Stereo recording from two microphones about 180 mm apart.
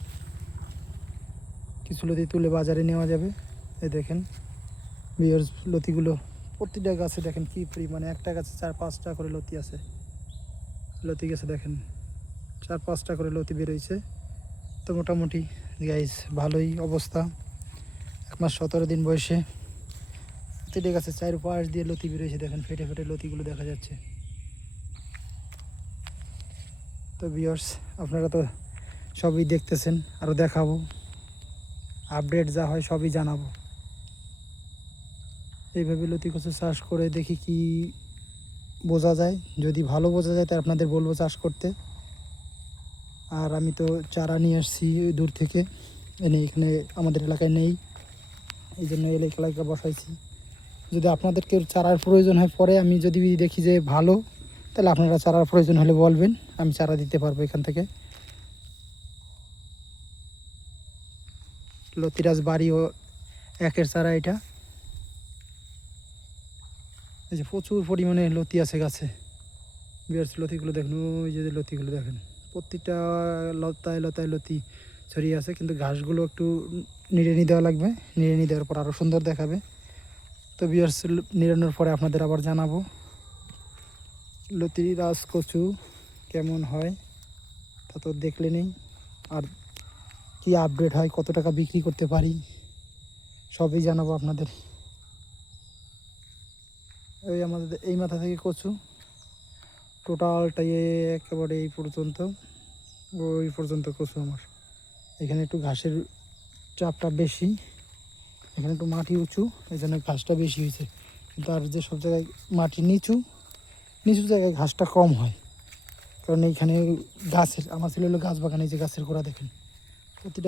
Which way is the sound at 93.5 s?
20° left (ahead or behind).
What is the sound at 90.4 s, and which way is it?
Speech, 15° left (ahead or behind).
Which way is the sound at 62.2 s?
5° left (ahead or behind).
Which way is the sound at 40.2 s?
20° left (ahead or behind).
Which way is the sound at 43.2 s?
15° left (ahead or behind).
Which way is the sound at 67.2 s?
Centre (ahead or behind).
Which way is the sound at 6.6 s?
10° right (ahead or behind).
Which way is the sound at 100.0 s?
15° left (ahead or behind).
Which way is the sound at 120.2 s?
70° right (ahead or behind).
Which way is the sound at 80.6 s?
Centre (ahead or behind).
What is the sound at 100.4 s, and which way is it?
Speech, 10° left (ahead or behind).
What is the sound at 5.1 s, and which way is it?
Speech, 25° left (ahead or behind).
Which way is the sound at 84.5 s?
5° left (ahead or behind).